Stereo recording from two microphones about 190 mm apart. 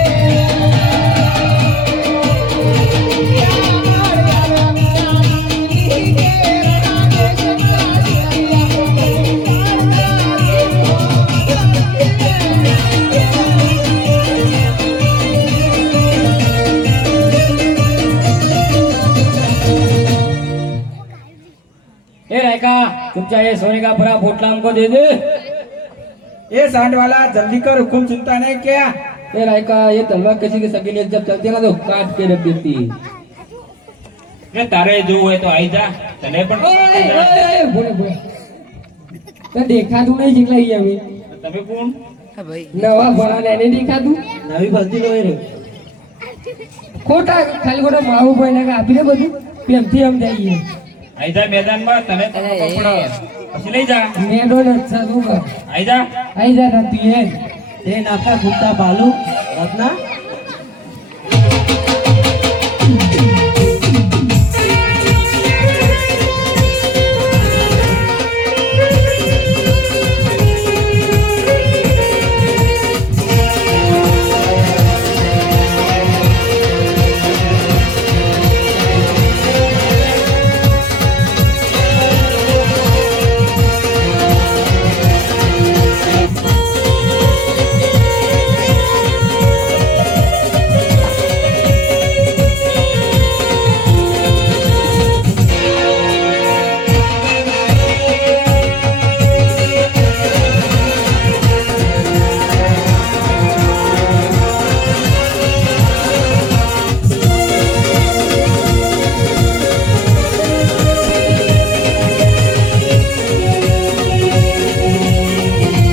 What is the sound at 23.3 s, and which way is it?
Speech, 50° right (ahead or behind).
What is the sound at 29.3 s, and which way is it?
Speech, 50° right (ahead or behind).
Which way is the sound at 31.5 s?
55° right (ahead or behind).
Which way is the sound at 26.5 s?
55° right (ahead or behind).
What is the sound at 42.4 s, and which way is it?
A man's voice, centre (ahead or behind).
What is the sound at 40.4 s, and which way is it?
Speech, 50° right (ahead or behind).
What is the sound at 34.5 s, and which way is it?
A man's voice, 60° right (ahead or behind).